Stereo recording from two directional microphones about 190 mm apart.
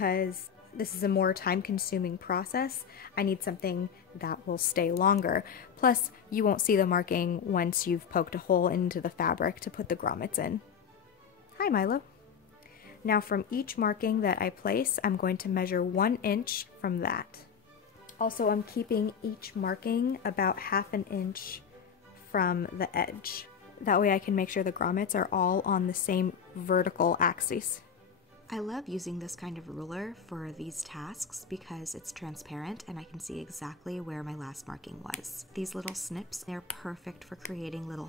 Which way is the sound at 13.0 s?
50° left (ahead or behind).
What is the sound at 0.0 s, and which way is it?
A woman's voice, 50° left (ahead or behind).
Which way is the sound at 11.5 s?
50° left (ahead or behind).